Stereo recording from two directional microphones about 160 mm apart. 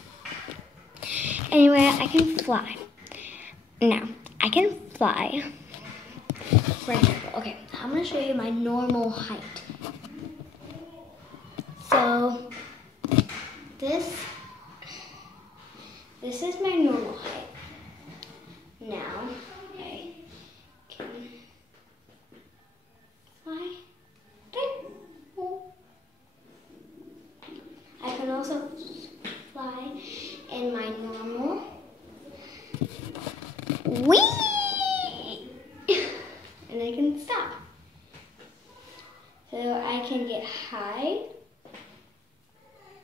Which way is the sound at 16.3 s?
25° right (ahead or behind).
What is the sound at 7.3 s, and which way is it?
A woman's voice, centre (ahead or behind).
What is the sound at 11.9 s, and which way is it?
A woman's voice, 25° right (ahead or behind).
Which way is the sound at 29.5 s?
10° right (ahead or behind).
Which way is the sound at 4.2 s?
10° right (ahead or behind).